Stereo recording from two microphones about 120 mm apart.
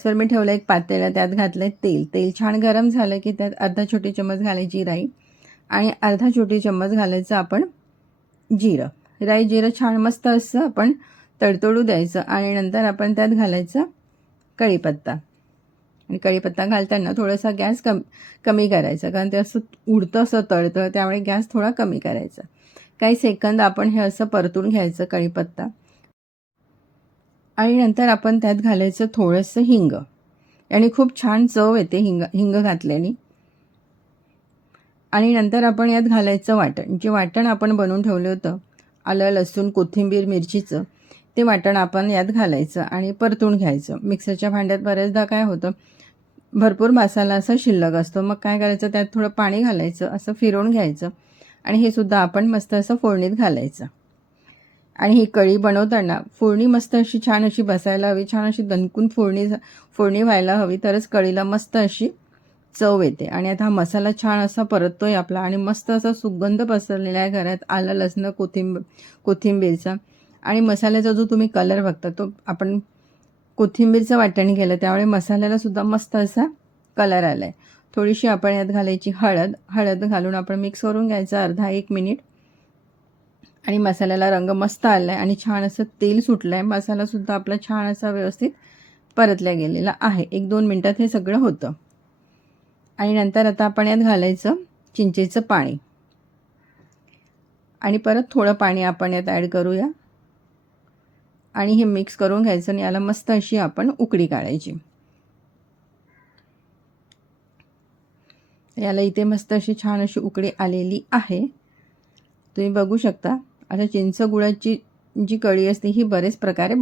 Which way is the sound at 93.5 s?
25° right (ahead or behind).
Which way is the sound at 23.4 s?
20° right (ahead or behind).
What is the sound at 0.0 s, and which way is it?
A woman's voice, 20° right (ahead or behind).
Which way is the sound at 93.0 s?
15° right (ahead or behind).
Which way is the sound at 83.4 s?
20° right (ahead or behind).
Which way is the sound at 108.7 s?
25° right (ahead or behind).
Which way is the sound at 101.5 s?
25° right (ahead or behind).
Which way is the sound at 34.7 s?
20° right (ahead or behind).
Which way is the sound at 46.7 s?
25° right (ahead or behind).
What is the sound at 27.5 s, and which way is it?
Speech, 20° right (ahead or behind).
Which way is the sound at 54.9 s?
20° right (ahead or behind).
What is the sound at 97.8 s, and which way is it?
A woman's voice, 25° right (ahead or behind).